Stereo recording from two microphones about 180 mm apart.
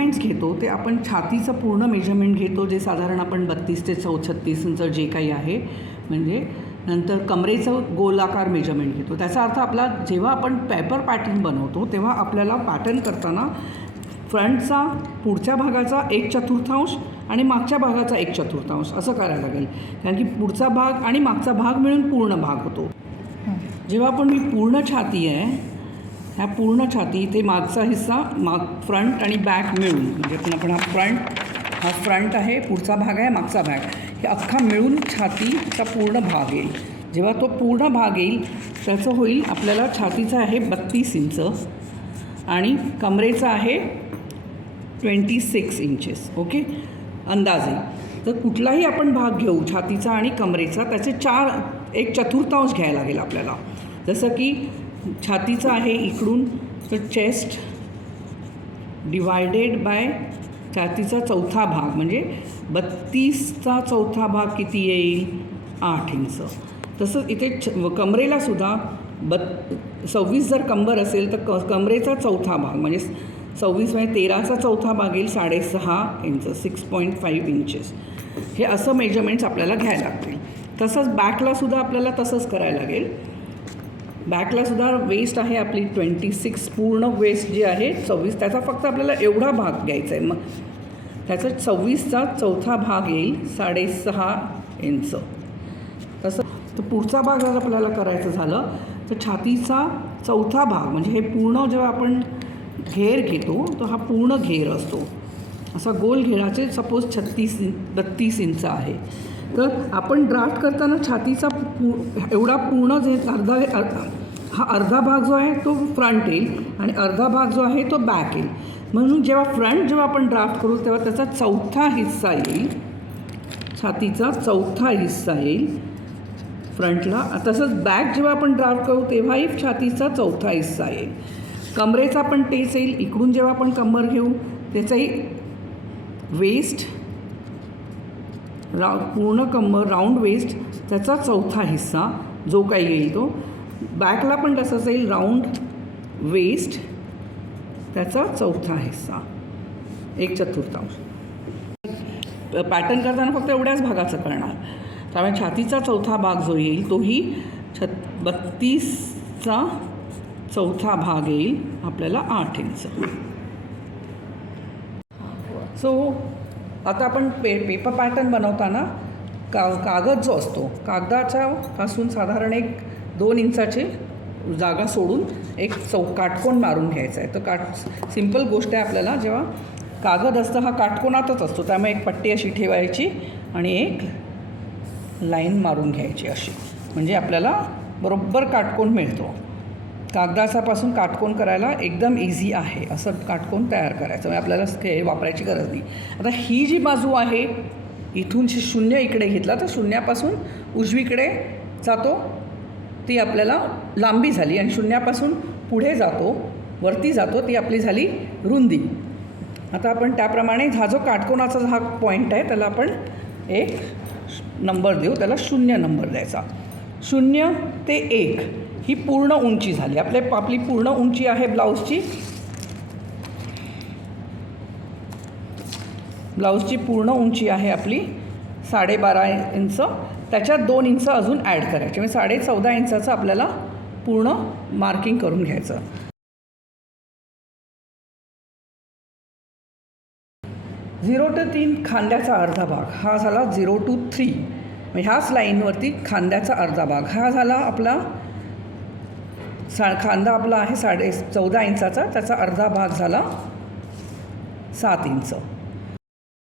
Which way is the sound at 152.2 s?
35° right (ahead or behind).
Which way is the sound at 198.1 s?
55° right (ahead or behind).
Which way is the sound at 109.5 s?
25° right (ahead or behind).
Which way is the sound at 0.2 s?
45° right (ahead or behind).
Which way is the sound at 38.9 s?
40° right (ahead or behind).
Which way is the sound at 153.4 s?
30° right (ahead or behind).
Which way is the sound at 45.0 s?
45° right (ahead or behind).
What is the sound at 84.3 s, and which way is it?
A woman's voice, 35° right (ahead or behind).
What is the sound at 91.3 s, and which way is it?
A woman's voice, 25° right (ahead or behind).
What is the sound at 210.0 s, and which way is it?
A woman's voice, 50° right (ahead or behind).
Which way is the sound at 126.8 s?
30° right (ahead or behind).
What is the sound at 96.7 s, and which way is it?
A woman's voice, 40° right (ahead or behind).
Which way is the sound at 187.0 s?
35° right (ahead or behind).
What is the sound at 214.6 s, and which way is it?
A woman's voice, 40° right (ahead or behind).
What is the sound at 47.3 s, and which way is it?
A woman's voice, 35° right (ahead or behind).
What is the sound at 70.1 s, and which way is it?
A woman's voice, 35° right (ahead or behind).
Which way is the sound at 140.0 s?
40° right (ahead or behind).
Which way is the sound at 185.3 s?
55° right (ahead or behind).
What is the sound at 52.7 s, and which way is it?
A woman's voice, 45° right (ahead or behind).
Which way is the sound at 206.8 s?
55° right (ahead or behind).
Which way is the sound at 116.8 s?
30° right (ahead or behind).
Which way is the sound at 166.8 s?
30° right (ahead or behind).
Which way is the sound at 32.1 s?
70° right (ahead or behind).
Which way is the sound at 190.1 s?
40° right (ahead or behind).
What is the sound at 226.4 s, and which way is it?
A woman's voice, 30° right (ahead or behind).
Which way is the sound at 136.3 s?
40° right (ahead or behind).